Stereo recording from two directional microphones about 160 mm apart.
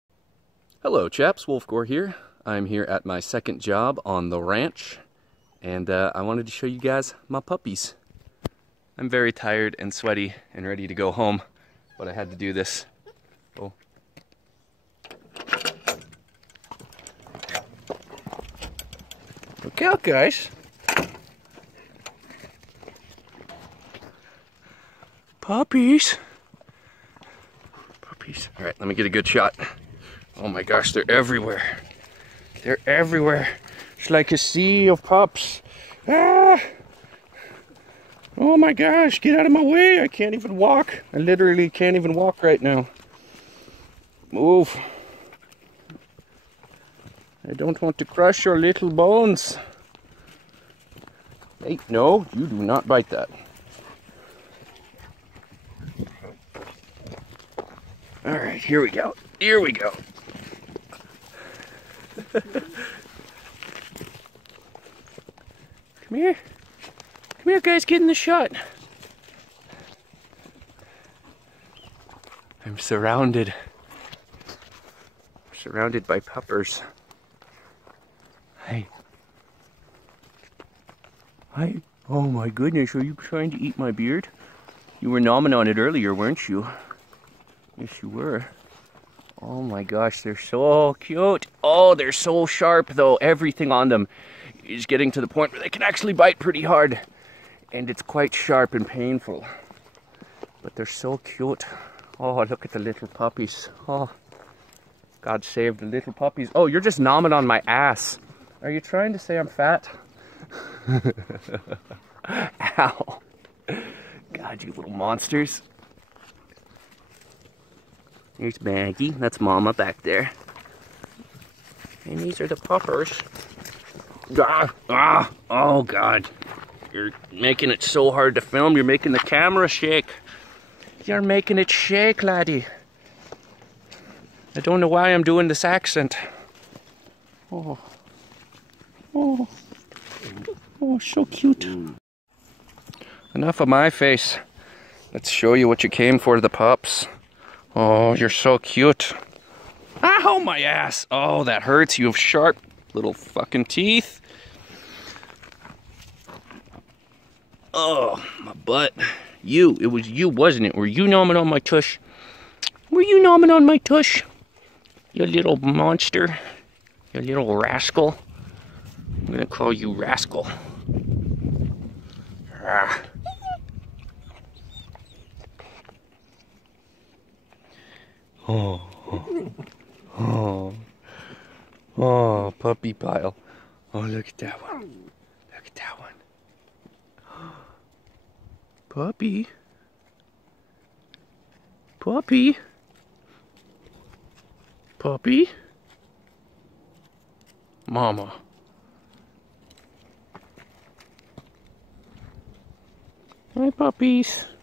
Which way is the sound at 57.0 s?
20° left (ahead or behind).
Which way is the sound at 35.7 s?
65° right (ahead or behind).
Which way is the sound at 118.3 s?
20° right (ahead or behind).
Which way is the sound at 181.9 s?
10° right (ahead or behind).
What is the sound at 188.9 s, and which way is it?
Speech, 10° left (ahead or behind).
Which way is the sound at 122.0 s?
20° right (ahead or behind).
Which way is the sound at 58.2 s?
20° right (ahead or behind).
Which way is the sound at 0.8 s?
Centre (ahead or behind).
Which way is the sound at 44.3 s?
40° right (ahead or behind).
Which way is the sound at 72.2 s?
15° left (ahead or behind).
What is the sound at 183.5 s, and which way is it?
Speech, 5° left (ahead or behind).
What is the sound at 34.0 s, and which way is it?
Speech, 20° right (ahead or behind).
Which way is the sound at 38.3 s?
65° right (ahead or behind).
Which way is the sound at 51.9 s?
15° right (ahead or behind).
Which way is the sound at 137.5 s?
25° right (ahead or behind).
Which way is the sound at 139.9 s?
15° left (ahead or behind).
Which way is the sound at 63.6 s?
50° left (ahead or behind).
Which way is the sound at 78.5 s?
5° right (ahead or behind).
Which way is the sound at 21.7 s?
75° left (ahead or behind).